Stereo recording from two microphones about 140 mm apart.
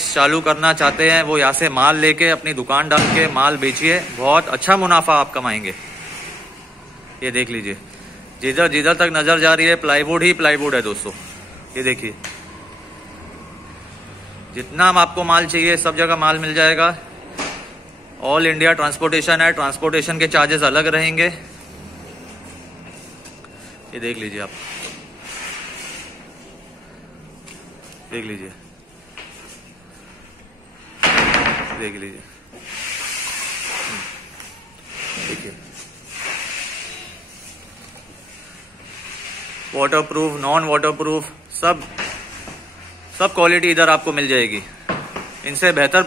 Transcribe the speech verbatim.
चालू करना चाहते हैं वो यहाँ से माल लेके अपनी दुकान डाल के माल बेचिए, बहुत अच्छा मुनाफा आप कमाएंगे। ये देख लीजिए, जिधर जिधर तक नजर जा रही है प्लाईवुड ही प्लाईवुड है दोस्तों। ये देखिए, जितना आपको माल चाहिए सब जगह माल मिल जाएगा। ऑल इंडिया ट्रांसपोर्टेशन है, ट्रांसपोर्टेशन के चार्जेस अलग रहेंगे। ये देख लीजिए, आप देख लीजिए, देख लीजिए, देखिए, वाटरप्रूफ, नॉन वाटरप्रूफ, सब सब क्वालिटी इधर आपको मिल जाएगी। इनसे बेहतर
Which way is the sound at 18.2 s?
5° right (ahead or behind).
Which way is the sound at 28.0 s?
10° right (ahead or behind).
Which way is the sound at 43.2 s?
10° right (ahead or behind).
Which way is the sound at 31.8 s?
15° right (ahead or behind).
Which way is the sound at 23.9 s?
5° right (ahead or behind).